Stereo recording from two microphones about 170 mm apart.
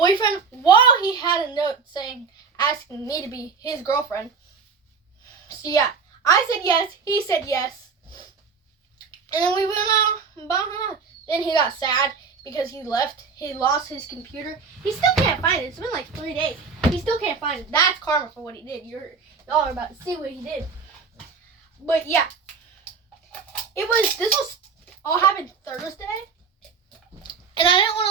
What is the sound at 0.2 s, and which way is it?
A child's voice, 25° left (ahead or behind).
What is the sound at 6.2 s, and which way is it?
A child's voice, 20° left (ahead or behind).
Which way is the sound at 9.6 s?
20° left (ahead or behind).